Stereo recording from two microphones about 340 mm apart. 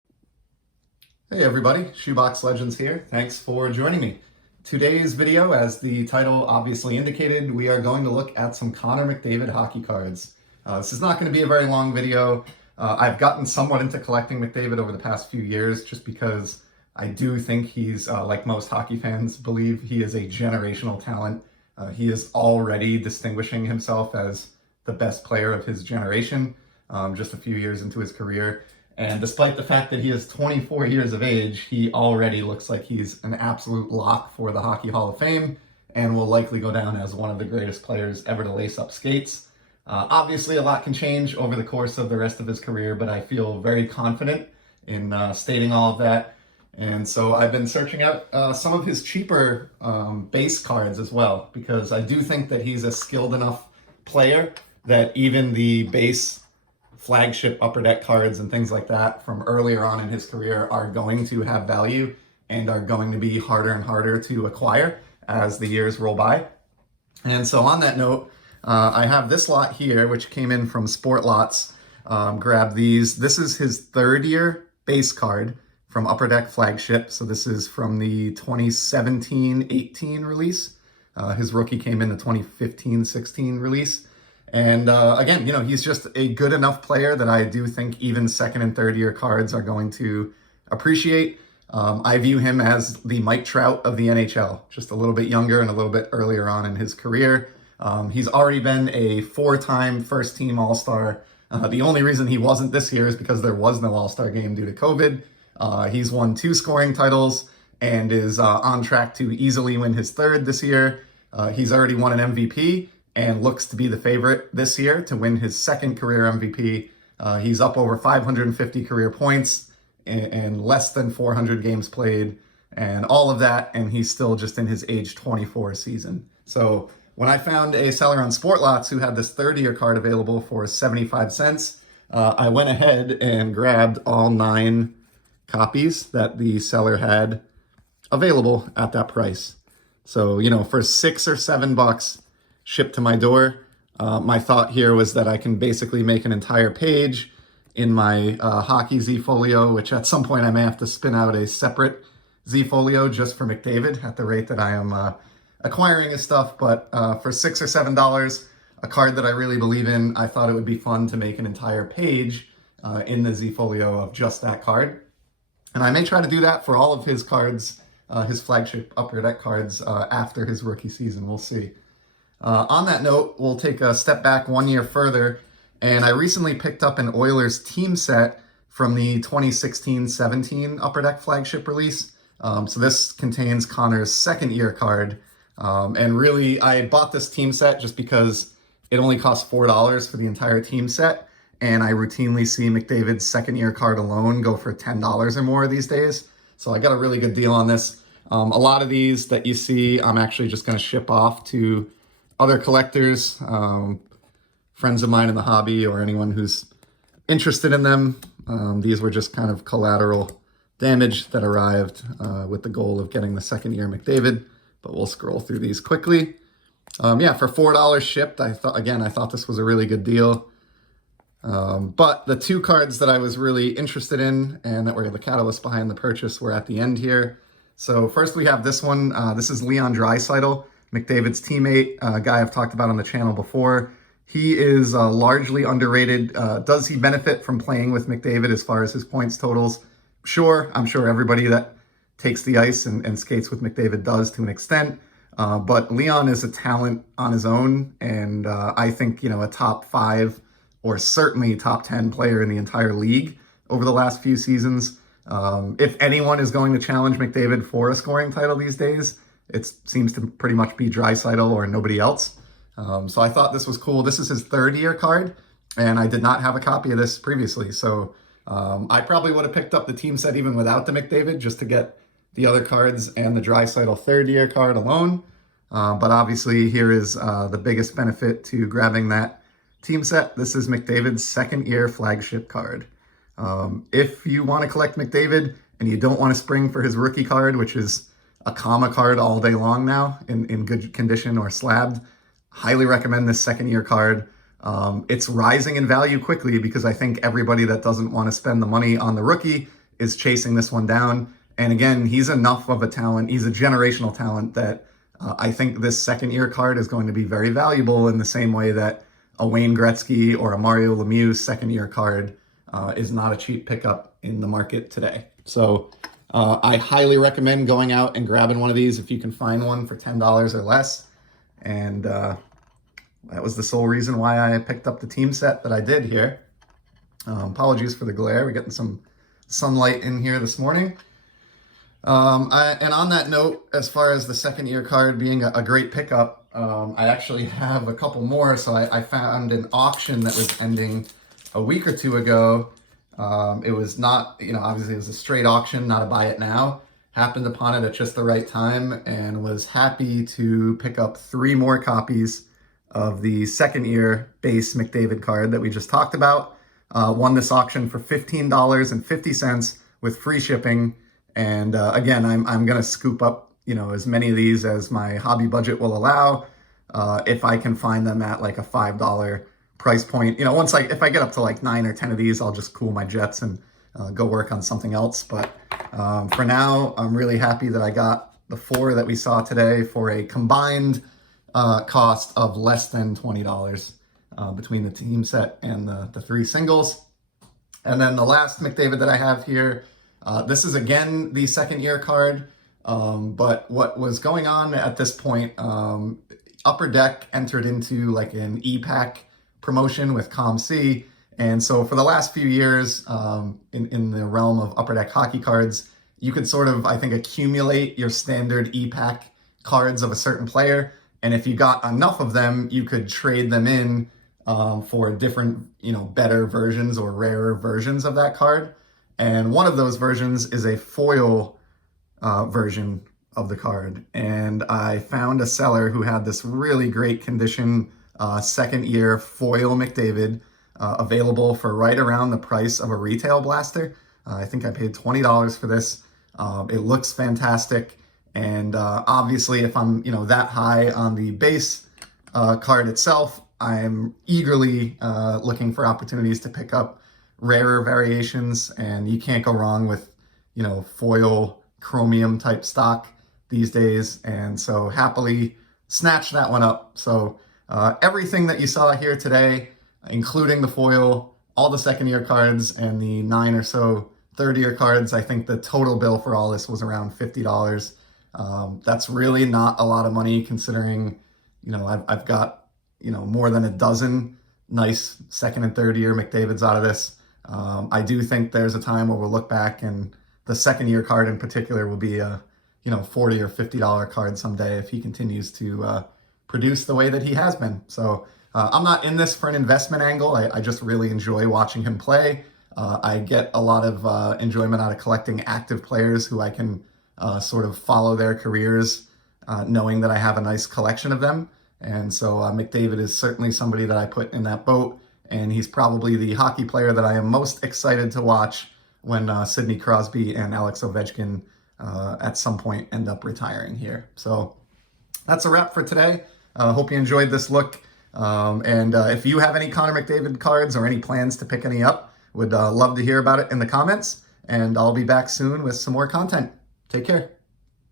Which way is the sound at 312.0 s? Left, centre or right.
Centre.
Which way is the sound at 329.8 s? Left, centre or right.
Centre.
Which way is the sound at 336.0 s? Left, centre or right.
Centre.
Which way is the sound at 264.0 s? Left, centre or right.
Centre.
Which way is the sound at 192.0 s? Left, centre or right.
Centre.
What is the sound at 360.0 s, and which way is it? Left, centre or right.
Speech, centre.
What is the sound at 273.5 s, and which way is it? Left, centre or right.
Speech, centre.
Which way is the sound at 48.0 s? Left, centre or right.
Centre.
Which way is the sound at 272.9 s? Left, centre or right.
Right.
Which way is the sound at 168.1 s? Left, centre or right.
Centre.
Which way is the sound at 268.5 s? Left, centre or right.
Centre.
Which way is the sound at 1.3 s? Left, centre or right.
Centre.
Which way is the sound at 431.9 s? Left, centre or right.
Centre.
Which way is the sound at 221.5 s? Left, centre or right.
Centre.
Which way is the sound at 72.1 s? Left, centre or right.
Centre.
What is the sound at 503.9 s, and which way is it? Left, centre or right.
Speech, centre.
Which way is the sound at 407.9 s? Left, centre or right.
Centre.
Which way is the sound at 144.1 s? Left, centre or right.
Centre.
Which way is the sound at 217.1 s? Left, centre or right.
Centre.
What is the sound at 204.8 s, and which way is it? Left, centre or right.
Speech, centre.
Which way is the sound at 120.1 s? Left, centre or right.
Centre.